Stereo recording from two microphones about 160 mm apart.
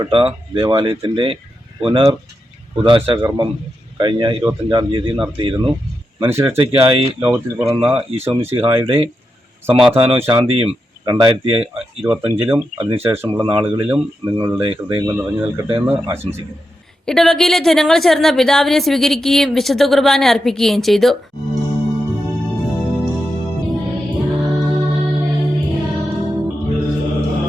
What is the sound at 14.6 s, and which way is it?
Speech, 25° right (ahead or behind).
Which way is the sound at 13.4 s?
30° right (ahead or behind).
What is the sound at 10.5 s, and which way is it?
Speech, 30° right (ahead or behind).